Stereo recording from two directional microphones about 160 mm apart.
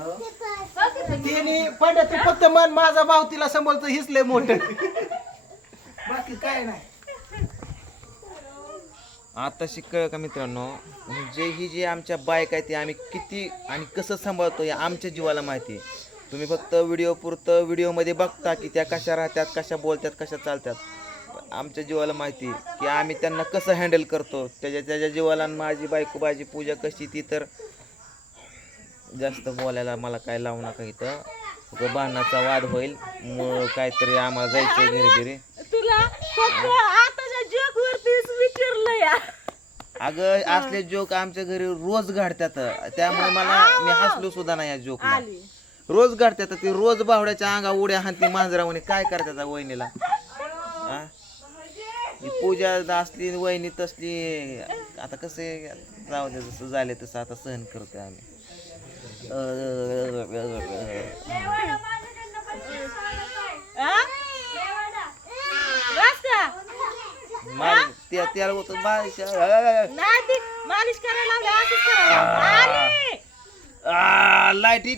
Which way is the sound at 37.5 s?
5° left (ahead or behind).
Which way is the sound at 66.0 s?
5° left (ahead or behind).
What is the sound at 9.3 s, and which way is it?
Speech, centre (ahead or behind).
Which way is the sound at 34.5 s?
50° left (ahead or behind).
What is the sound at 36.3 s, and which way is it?
A child's voice, 10° left (ahead or behind).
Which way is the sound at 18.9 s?
Centre (ahead or behind).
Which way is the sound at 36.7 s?
Centre (ahead or behind).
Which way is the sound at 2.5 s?
20° left (ahead or behind).